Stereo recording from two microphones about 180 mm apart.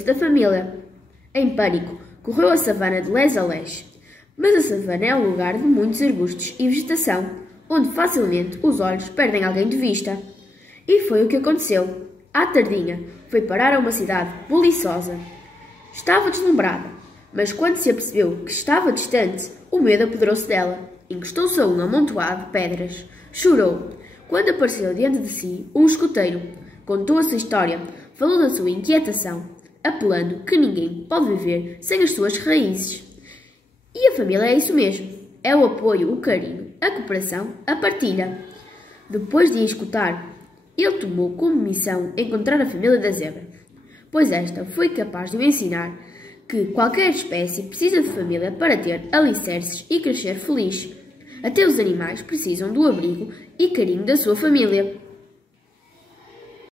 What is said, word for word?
da família. Em pânico, correu à savana de les a les. Mas a savana é um lugar de muitos arbustos e vegetação, onde facilmente os olhos perdem alguém de vista. E foi o que aconteceu. À tardinha, foi parar a uma cidade buliçosa. Estava deslumbrada, mas quando se apercebeu que estava distante, o medo apoderou-se dela. Encostou-se a um amontoado de pedras. Chorou. Quando apareceu diante de si um escoteiro, contou a sua história, falou da sua inquietação, apelando que ninguém pode viver sem as suas raízes. E a família é isso mesmo. É o apoio, o carinho, a cooperação, a partilha. Depois de a escutar, ele tomou como missão encontrar a família da zebra, pois esta foi capaz de o ensinar que qualquer espécie precisa de família para ter alicerces e crescer feliz. Até os animais precisam do abrigo e carinho da sua família.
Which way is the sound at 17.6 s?
10° left (ahead or behind).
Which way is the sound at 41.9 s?
15° left (ahead or behind).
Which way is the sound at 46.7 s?
20° left (ahead or behind).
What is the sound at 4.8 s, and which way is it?
A woman's voice, 15° left (ahead or behind).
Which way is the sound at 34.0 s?
20° left (ahead or behind).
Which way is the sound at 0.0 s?
10° left (ahead or behind).